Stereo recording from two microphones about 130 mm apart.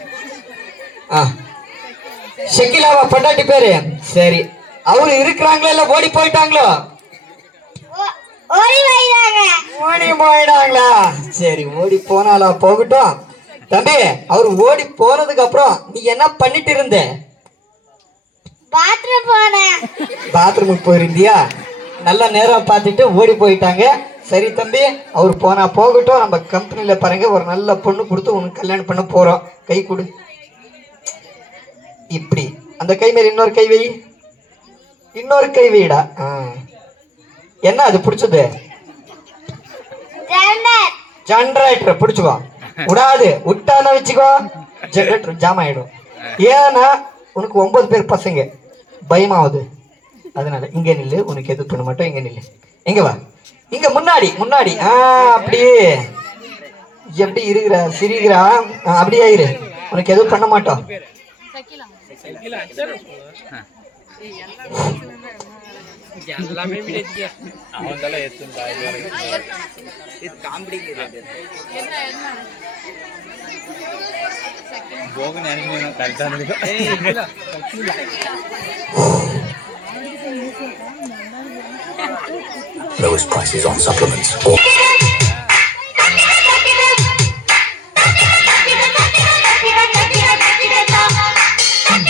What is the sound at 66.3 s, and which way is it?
Speech, 15° right (ahead or behind).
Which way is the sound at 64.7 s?
5° left (ahead or behind).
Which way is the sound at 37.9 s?
Centre (ahead or behind).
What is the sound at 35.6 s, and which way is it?
Speech, centre (ahead or behind).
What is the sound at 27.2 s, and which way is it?
Speech, 15° right (ahead or behind).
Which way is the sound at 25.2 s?
15° right (ahead or behind).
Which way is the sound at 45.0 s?
15° left (ahead or behind).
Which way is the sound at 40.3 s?
Centre (ahead or behind).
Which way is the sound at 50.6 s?
5° left (ahead or behind).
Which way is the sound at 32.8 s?
Centre (ahead or behind).